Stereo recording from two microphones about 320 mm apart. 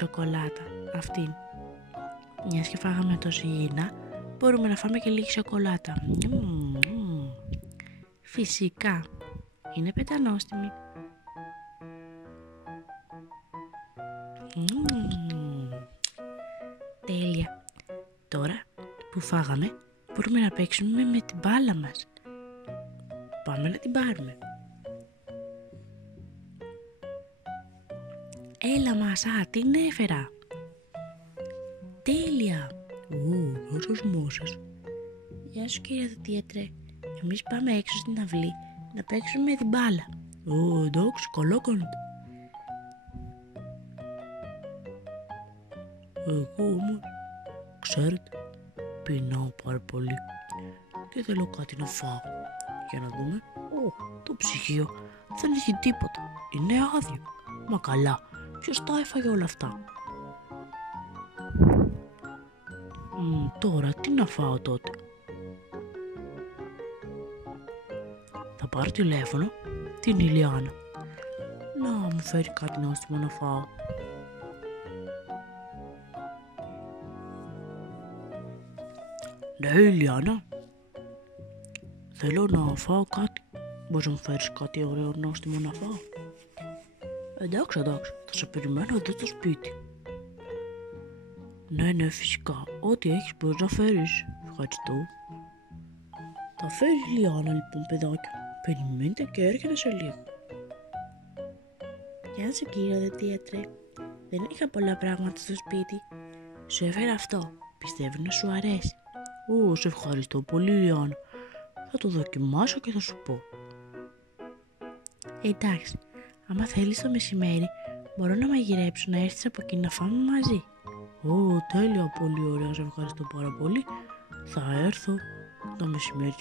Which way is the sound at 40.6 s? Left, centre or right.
Right.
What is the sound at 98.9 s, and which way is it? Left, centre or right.
Speech, centre.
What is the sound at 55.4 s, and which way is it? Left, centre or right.
Speech, right.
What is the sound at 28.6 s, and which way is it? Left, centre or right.
Speech, right.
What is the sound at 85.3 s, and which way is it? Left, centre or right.
Speech, right.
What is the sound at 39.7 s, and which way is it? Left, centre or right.
Speech, right.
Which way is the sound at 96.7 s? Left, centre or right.
Centre.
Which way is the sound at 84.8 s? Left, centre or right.
Right.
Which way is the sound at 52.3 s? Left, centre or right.
Centre.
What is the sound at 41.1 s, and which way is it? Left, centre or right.
Speech, right.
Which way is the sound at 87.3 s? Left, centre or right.
Right.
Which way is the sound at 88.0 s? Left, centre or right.
Right.